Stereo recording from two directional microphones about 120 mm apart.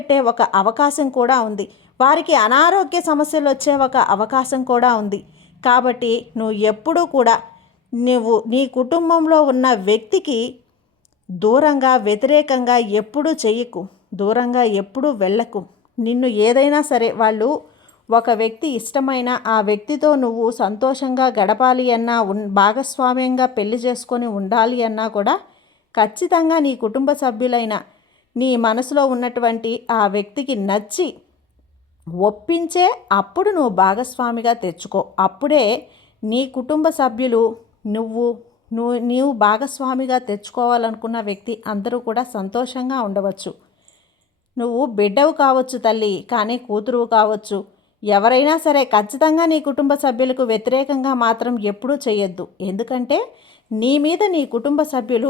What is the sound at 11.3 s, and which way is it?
Speech, 50° left (ahead or behind).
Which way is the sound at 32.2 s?
35° left (ahead or behind).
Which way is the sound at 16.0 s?
40° left (ahead or behind).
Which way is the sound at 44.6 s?
40° left (ahead or behind).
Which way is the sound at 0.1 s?
45° left (ahead or behind).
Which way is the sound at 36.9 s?
40° left (ahead or behind).